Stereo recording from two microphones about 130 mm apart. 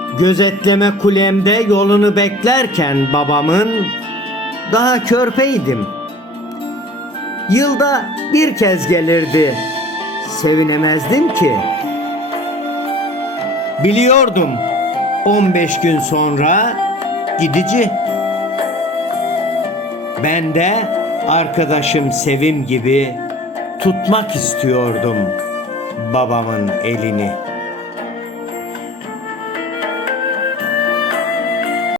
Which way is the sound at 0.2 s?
30° left (ahead or behind).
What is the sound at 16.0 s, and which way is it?
Speech, 70° left (ahead or behind).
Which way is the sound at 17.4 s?
70° left (ahead or behind).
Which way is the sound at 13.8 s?
50° left (ahead or behind).